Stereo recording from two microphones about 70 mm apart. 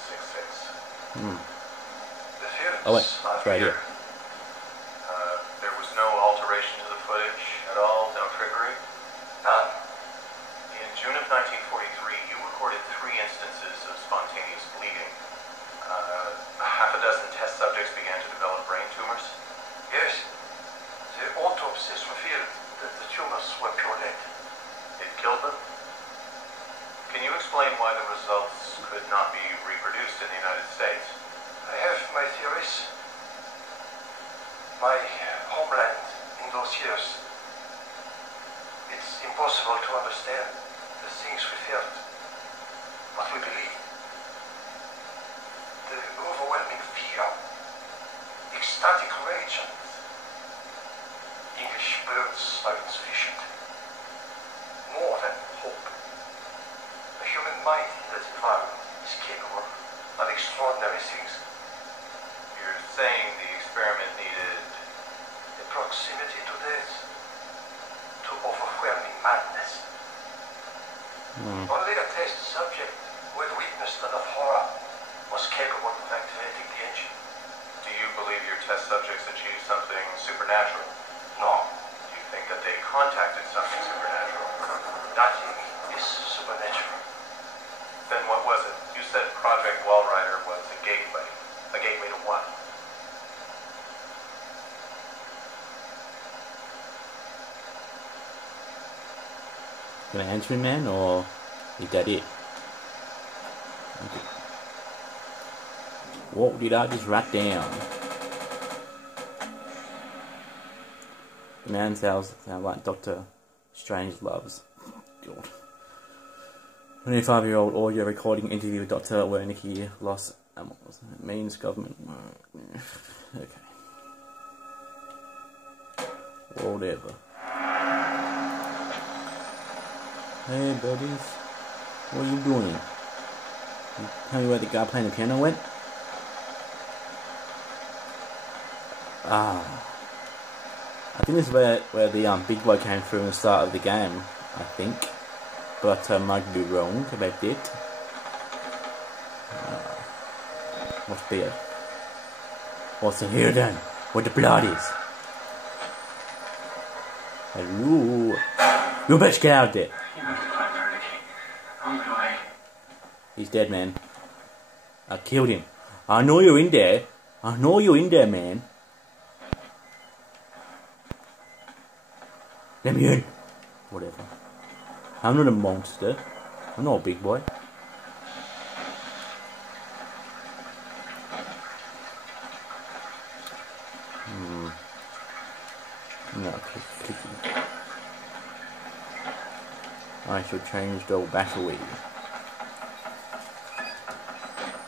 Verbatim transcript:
Hmm. Oh wait, it's right here. Uh, there was no alteration to the footage at all, no trickery? None. In June of nineteen forty-three, you recorded three instances of spontaneous bleeding. Uh, half a dozen test subjects began to develop brain tumors? Yes. The autopsies revealed that the tumors were pure lead. It killed them? Can you explain why the results could not be reproduced in the United States? I have my theories. My homeland in those years. It's impossible to understand the things we felt, what we believed. The overwhelming fear, ecstatic rage, and English words are insufficient. More than hope. The human mind in that environment is capable of extraordinary things. You're saying the experiment needed a proximity to death, to overwhelming madness. Mm. Only a test subject who had witnessed enough horror was capable of activating the engine. Do you believe your test subjects achieved something supernatural? No. Do you think that they contacted something supernatural? Nothing is supernatural. Then what was it? You said Project Walrider was a gateway. A gateway to what? Gonna answer me, man, or is that it? Okay. What did I just write down? The man sounds like Doctor Strangelove's. God. twenty-five-year-old audio recording interview with Doctor Wernicke, Los Alamos. It means government. Okay. Whatever. Hey, buddies. What are you doing? You tell me where the guy playing the piano went? Ah. I think this is where, where the um, big boy came through in the start of the game, I think. But I uh, might be wrong about it. Uh, what's there? What's in here then? Where the blood is? Hello? You bitch, get out there! He's dead, man. I killed him. I know you're in there. I know you're in there, man. Let me in. Whatever. I'm not a monster. I'm not a big boy. Hmm. No, click, clicking. I should change the battery.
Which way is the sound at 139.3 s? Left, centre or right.
Left.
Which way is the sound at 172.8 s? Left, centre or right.
Left.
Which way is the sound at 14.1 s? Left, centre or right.
Left.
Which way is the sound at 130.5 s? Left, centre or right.
Left.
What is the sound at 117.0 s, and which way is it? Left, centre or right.
Speech, left.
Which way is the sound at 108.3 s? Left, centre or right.
Left.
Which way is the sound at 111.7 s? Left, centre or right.
Left.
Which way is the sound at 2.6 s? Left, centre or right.
Left.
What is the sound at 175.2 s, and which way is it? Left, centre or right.
Speech, left.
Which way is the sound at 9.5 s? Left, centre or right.
Left.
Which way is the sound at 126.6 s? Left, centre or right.
Left.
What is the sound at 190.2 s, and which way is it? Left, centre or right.
Speech, left.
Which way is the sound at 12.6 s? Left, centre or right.
Left.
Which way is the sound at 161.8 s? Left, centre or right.
Left.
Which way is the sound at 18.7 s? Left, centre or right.
Left.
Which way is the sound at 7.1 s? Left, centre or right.
Left.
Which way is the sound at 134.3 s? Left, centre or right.
Left.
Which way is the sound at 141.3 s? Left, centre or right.
Left.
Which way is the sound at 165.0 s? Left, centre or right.
Left.